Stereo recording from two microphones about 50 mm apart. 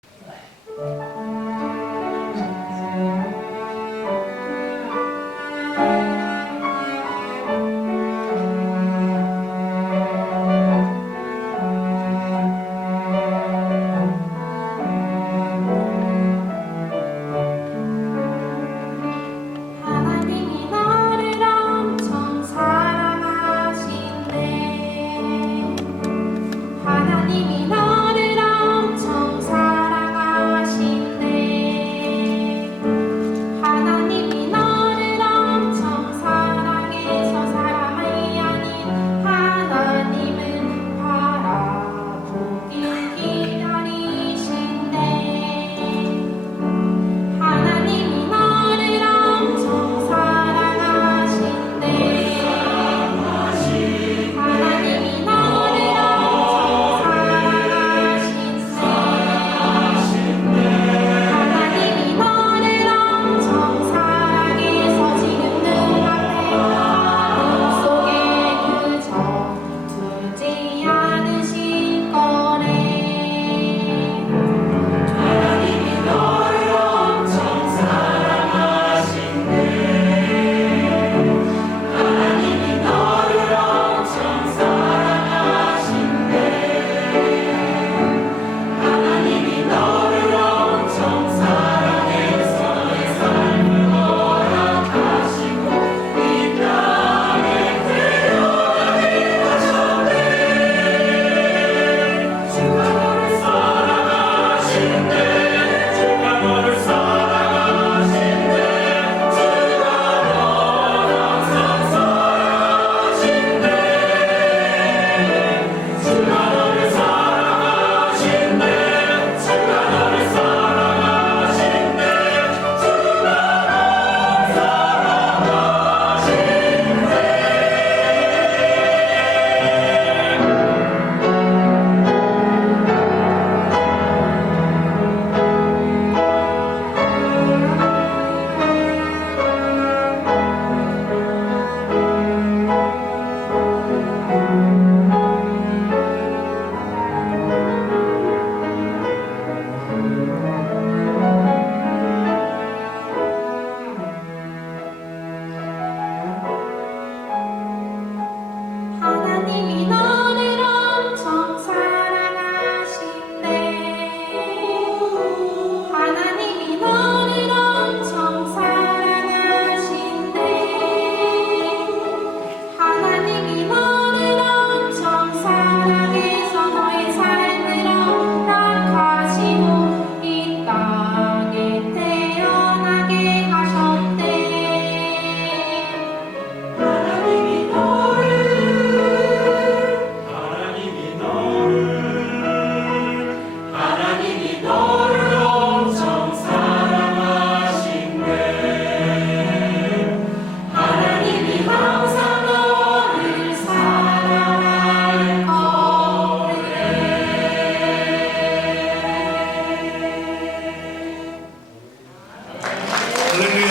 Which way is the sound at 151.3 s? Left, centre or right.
Centre.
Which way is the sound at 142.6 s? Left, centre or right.
Centre.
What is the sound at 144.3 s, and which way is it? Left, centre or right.
Cello, centre.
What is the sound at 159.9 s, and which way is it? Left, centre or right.
Music, right.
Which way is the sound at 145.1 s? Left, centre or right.
Centre.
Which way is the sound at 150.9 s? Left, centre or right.
Centre.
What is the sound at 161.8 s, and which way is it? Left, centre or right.
Music, right.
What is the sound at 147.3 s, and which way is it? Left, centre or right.
Music, centre.